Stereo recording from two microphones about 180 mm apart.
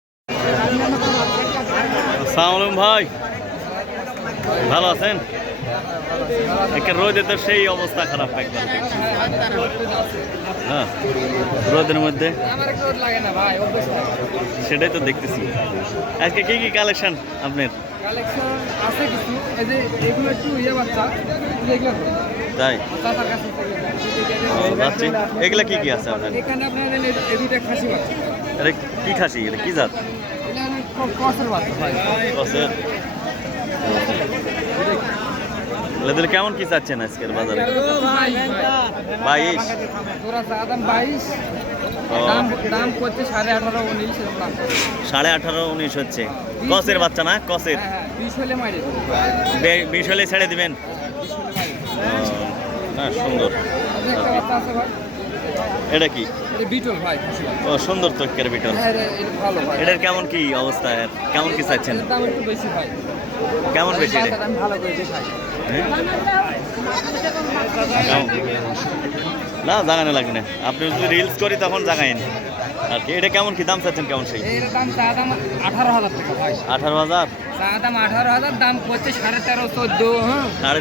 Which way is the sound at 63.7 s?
20° right (ahead or behind).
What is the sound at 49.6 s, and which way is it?
Speech, 10° right (ahead or behind).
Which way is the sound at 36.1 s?
5° right (ahead or behind).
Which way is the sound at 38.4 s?
55° right (ahead or behind).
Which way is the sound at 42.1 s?
5° right (ahead or behind).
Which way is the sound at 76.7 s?
10° right (ahead or behind).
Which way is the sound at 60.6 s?
10° right (ahead or behind).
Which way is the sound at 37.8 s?
65° right (ahead or behind).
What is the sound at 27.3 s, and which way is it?
A man's voice, 45° right (ahead or behind).